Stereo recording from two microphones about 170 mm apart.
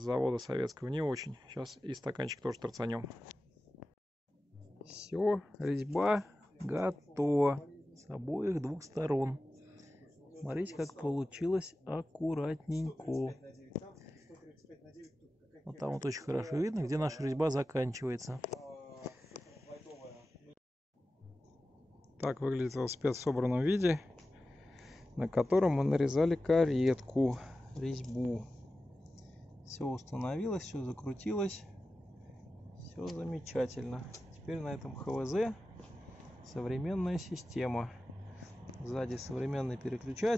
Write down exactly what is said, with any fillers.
завода советского не очень. Сейчас и стаканчик тоже торцанем. Все, резьба готова с обоих двух сторон. Смотрите, как получилось аккуратненько. Вот там вот очень хорошо видно, где наша резьба заканчивается. Так выглядит велосипед в собранном виде, на котором мы нарезали каретку, резьбу. Все установилось, все закрутилось, все замечательно. Теперь на этом ХВЗ современная система. Сзади современный переключатель.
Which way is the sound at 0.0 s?
25° right (ahead or behind).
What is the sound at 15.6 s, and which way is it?
Speech, 20° right (ahead or behind).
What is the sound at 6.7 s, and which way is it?
Speech, 15° right (ahead or behind).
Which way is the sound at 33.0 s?
Centre (ahead or behind).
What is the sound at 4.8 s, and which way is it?
Speech, 5° right (ahead or behind).